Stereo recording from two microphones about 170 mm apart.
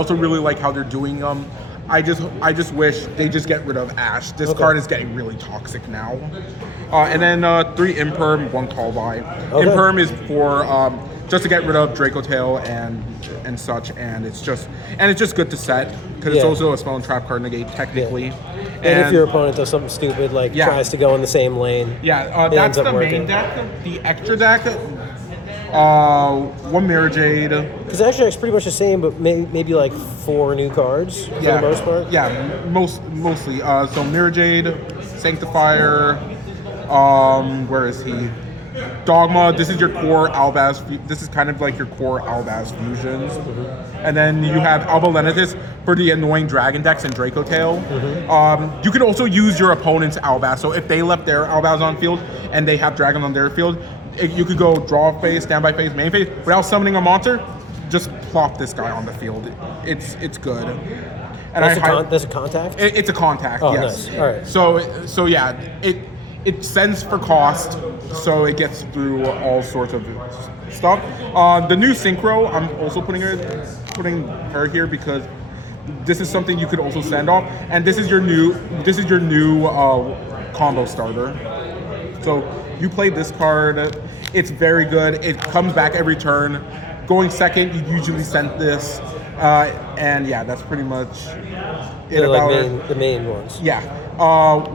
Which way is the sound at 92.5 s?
35° left (ahead or behind).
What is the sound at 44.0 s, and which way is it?
A man's voice, 15° right (ahead or behind).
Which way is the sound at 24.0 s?
30° right (ahead or behind).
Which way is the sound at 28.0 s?
35° left (ahead or behind).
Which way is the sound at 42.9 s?
90° right.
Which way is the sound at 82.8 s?
15° right (ahead or behind).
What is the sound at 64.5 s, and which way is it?
Speech, 25° right (ahead or behind).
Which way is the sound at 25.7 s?
25° right (ahead or behind).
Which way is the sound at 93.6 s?
15° right (ahead or behind).